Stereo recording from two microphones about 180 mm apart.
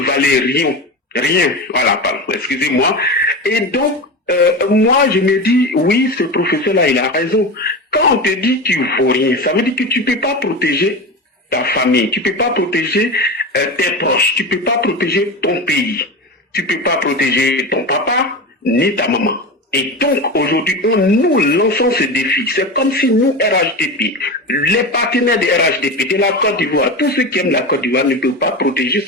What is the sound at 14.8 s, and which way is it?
Speech, 60° left (ahead or behind).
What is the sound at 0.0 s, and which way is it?
Speech, 65° left (ahead or behind).